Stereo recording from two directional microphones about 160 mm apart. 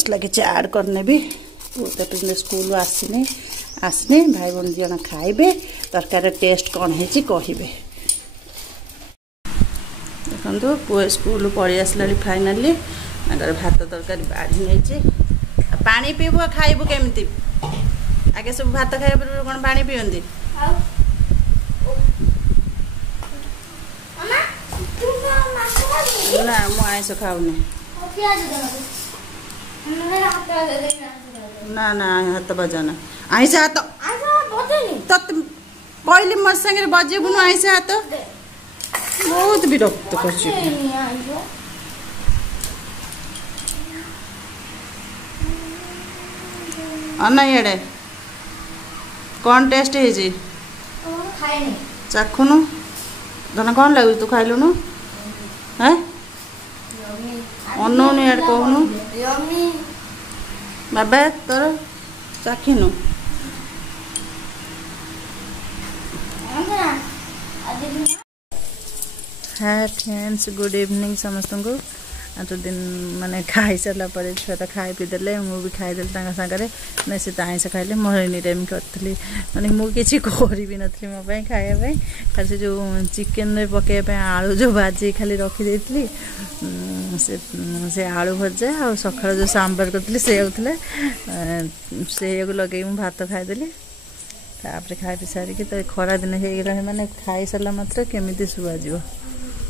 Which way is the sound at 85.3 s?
20° left (ahead or behind).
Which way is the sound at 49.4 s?
Centre (ahead or behind).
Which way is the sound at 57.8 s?
Centre (ahead or behind).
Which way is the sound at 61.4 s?
20° right (ahead or behind).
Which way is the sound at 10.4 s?
Centre (ahead or behind).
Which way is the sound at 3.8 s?
30° right (ahead or behind).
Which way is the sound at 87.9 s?
10° left (ahead or behind).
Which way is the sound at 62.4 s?
35° right (ahead or behind).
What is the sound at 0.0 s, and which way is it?
Speech, 30° right (ahead or behind).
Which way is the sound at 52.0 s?
Centre (ahead or behind).